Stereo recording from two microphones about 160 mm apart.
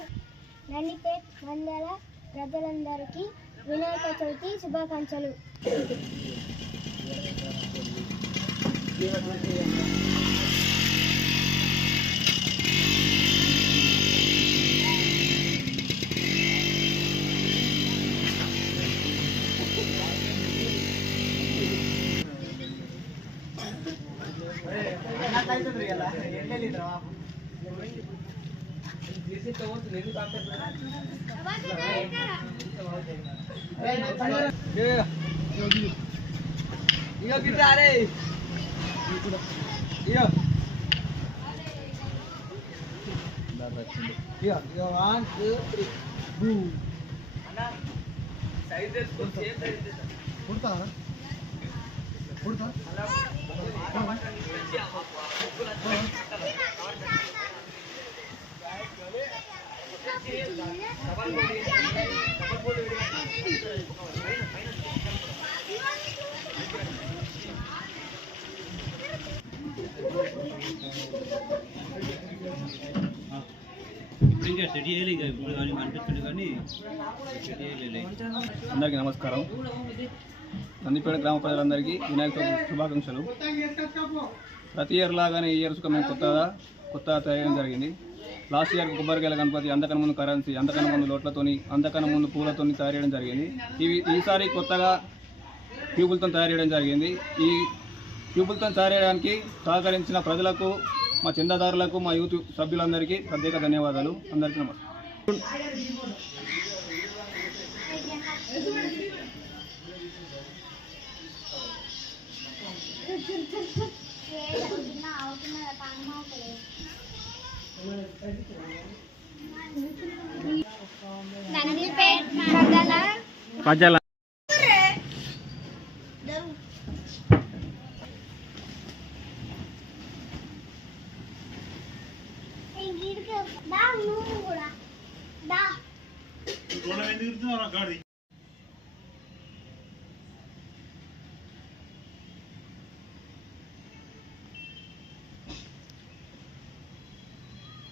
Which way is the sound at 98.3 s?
10° right (ahead or behind).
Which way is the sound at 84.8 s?
Centre (ahead or behind).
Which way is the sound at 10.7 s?
40° right (ahead or behind).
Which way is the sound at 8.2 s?
25° left (ahead or behind).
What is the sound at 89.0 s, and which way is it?
A man's voice, 5° right (ahead or behind).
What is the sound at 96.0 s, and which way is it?
A man's voice, 5° right (ahead or behind).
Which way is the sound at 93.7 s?
5° right (ahead or behind).